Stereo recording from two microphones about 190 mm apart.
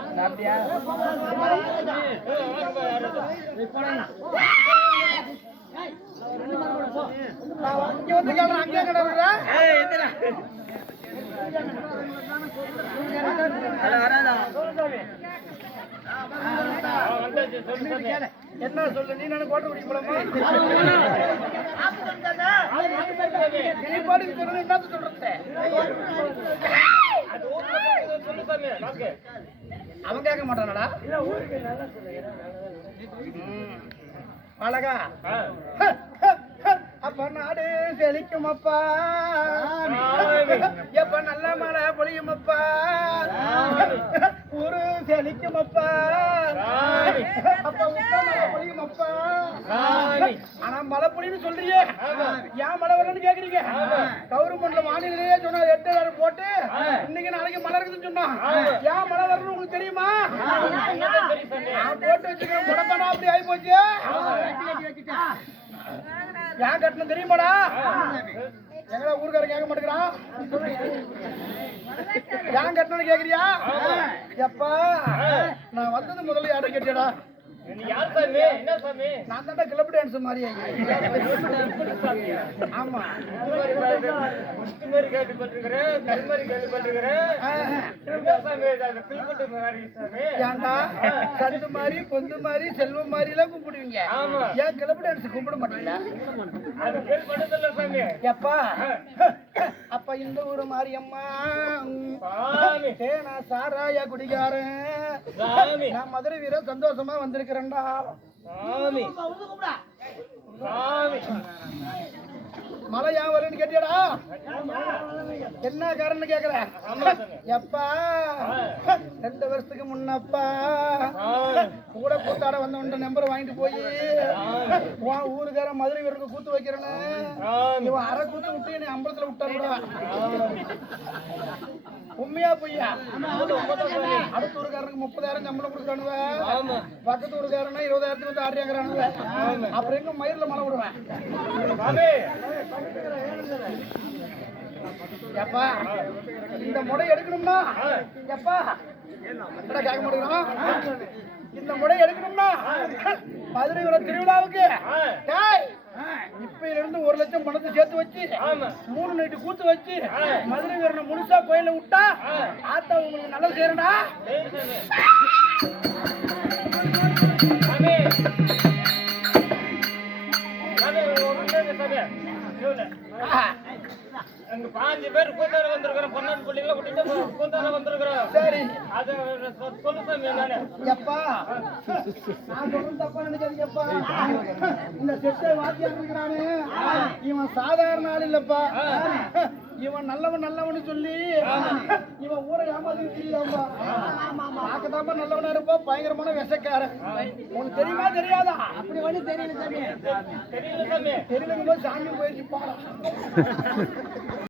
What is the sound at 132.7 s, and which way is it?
Speech, 5° right (ahead or behind).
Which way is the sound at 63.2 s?
5° left (ahead or behind).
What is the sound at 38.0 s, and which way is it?
Female singing, centre (ahead or behind).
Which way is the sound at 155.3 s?
10° left (ahead or behind).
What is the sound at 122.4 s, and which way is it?
A man's voice, centre (ahead or behind).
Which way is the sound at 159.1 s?
Centre (ahead or behind).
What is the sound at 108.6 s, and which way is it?
Speech, 25° right (ahead or behind).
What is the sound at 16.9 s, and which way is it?
Speech, 15° right (ahead or behind).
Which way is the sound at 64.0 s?
15° right (ahead or behind).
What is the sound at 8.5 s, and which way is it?
A man's voice, centre (ahead or behind).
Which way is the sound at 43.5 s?
15° right (ahead or behind).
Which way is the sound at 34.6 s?
5° left (ahead or behind).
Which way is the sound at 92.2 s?
5° left (ahead or behind).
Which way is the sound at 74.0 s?
Centre (ahead or behind).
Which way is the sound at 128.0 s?
45° right (ahead or behind).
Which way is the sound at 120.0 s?
5° left (ahead or behind).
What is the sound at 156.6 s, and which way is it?
A woman's voice, centre (ahead or behind).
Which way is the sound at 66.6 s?
5° left (ahead or behind).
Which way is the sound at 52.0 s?
15° right (ahead or behind).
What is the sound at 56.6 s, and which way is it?
Speech, 15° right (ahead or behind).